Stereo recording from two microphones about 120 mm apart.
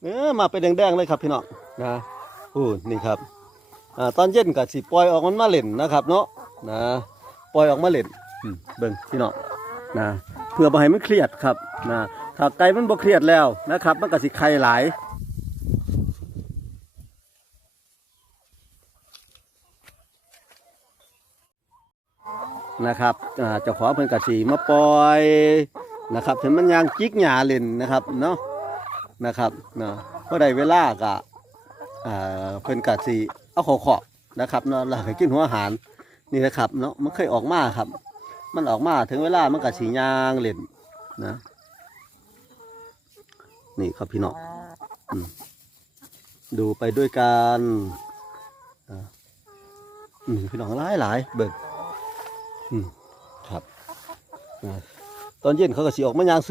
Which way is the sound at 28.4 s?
60° right (ahead or behind).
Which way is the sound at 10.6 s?
20° right (ahead or behind).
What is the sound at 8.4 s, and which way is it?
Chicken, 15° left (ahead or behind).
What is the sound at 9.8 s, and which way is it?
Livestock, 20° right (ahead or behind).